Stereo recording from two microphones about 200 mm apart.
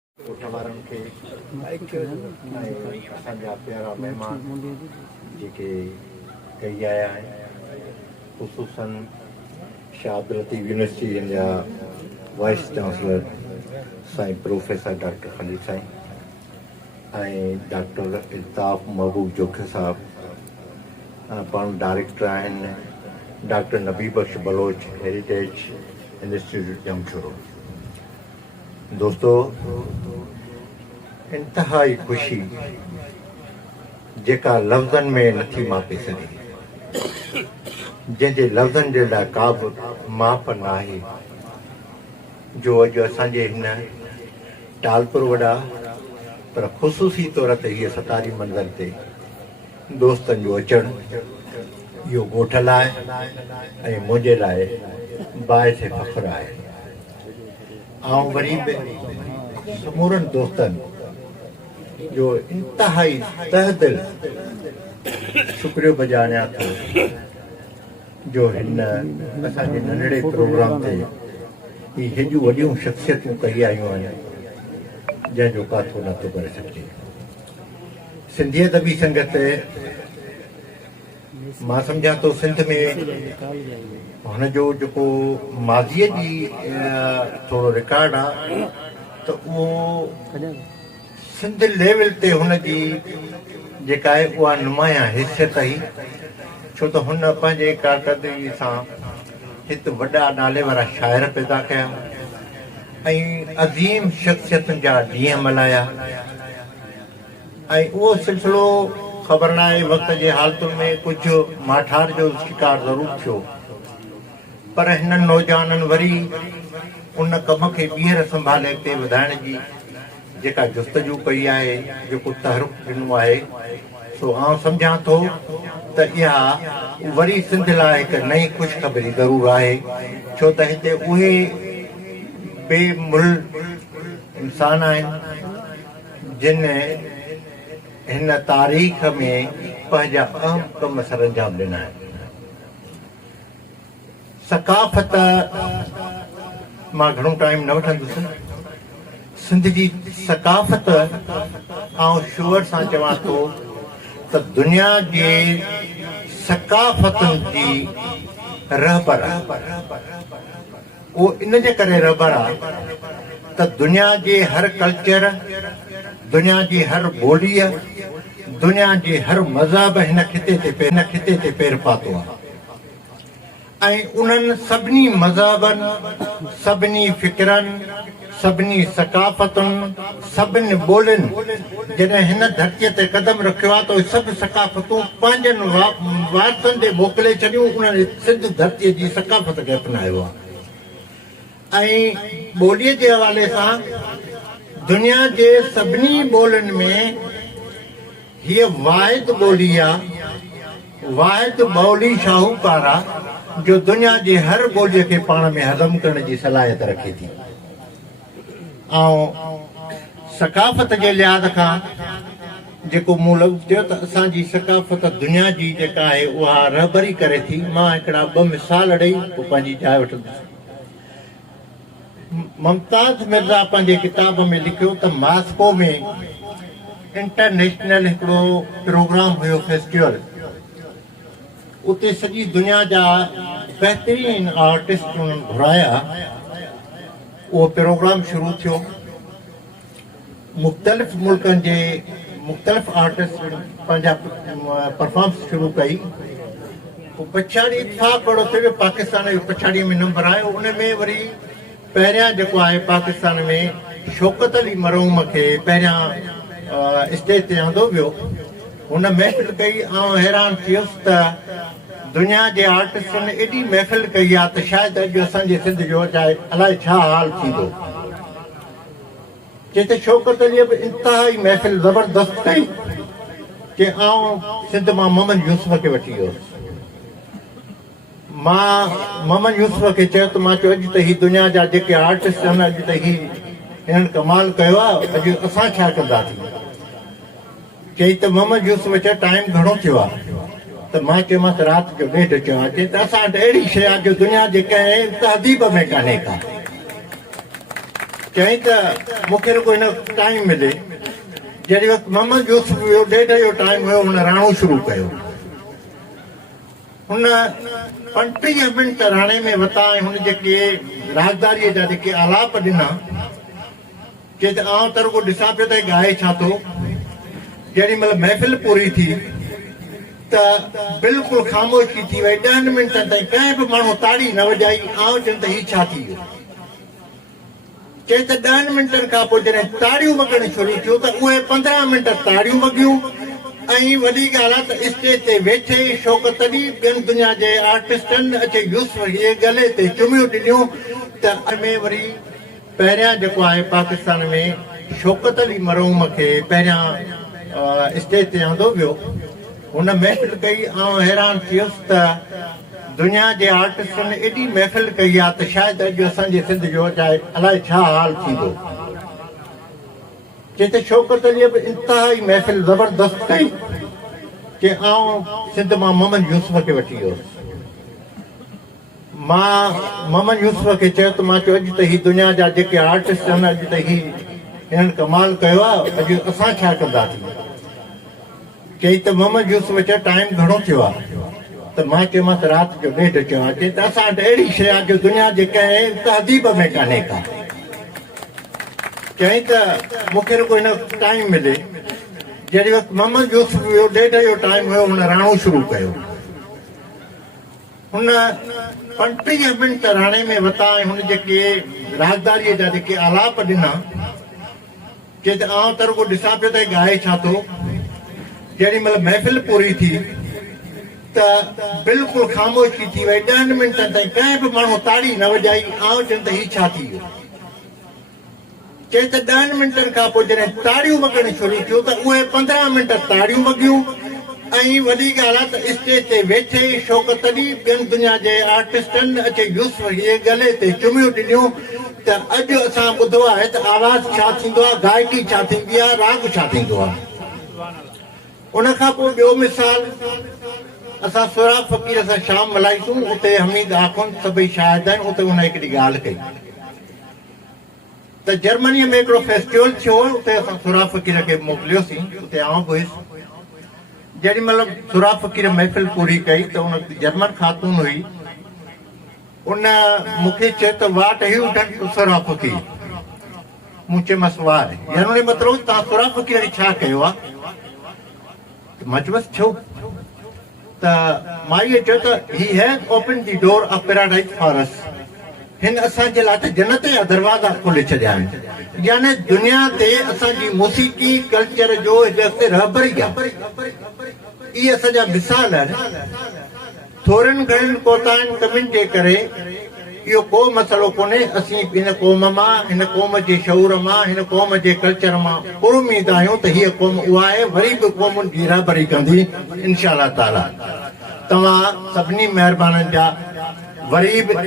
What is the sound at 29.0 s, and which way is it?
A man's voice, 15° left (ahead or behind).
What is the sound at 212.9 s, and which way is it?
A man's voice, 60° left (ahead or behind).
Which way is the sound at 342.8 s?
50° left (ahead or behind).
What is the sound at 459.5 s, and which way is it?
A man's voice, 15° left (ahead or behind).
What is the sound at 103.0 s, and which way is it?
A man's voice, 15° left (ahead or behind).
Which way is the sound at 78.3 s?
50° left (ahead or behind).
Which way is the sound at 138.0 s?
15° left (ahead or behind).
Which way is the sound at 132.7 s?
15° left (ahead or behind).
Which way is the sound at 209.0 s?
20° left (ahead or behind).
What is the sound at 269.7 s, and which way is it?
A man's voice, 15° left (ahead or behind).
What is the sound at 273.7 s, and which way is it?
A man's voice, 45° left (ahead or behind).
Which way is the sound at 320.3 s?
50° left (ahead or behind).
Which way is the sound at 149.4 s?
15° left (ahead or behind).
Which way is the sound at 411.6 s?
50° left (ahead or behind).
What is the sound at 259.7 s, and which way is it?
A man's voice, 15° left (ahead or behind).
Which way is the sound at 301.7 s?
15° left (ahead or behind).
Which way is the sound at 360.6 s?
15° left (ahead or behind).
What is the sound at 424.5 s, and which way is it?
A man's voice, 15° left (ahead or behind).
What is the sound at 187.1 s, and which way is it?
Speech, 50° left (ahead or behind).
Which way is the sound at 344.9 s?
15° left (ahead or behind).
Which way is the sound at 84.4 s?
50° left (ahead or behind).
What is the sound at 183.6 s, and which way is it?
A man's voice, 20° left (ahead or behind).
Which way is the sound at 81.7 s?
15° left (ahead or behind).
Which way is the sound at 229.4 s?
15° left (ahead or behind).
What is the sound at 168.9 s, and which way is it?
A man's voice, 50° left (ahead or behind).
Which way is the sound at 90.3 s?
15° right (ahead or behind).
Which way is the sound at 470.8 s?
15° left (ahead or behind).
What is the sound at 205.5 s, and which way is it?
Speech, 50° left (ahead or behind).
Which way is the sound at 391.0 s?
15° left (ahead or behind).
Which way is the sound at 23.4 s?
15° left (ahead or behind).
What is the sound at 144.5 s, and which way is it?
A man's voice, 15° left (ahead or behind).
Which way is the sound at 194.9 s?
50° left (ahead or behind).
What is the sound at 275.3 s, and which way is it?
Speech, 50° left (ahead or behind).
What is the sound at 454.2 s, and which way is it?
A man's voice, 15° left (ahead or behind).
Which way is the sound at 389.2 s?
15° left (ahead or behind).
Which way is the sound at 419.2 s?
15° left (ahead or behind).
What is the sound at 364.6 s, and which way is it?
A man's voice, 45° left (ahead or behind).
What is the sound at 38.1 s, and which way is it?
A man's voice, 15° left (ahead or behind).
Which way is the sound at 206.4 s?
50° left (ahead or behind).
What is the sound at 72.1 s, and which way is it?
A man's voice, 50° left (ahead or behind).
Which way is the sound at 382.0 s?
50° left (ahead or behind).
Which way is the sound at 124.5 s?
15° left (ahead or behind).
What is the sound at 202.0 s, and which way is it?
A man's voice, 15° left (ahead or behind).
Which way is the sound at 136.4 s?
15° left (ahead or behind).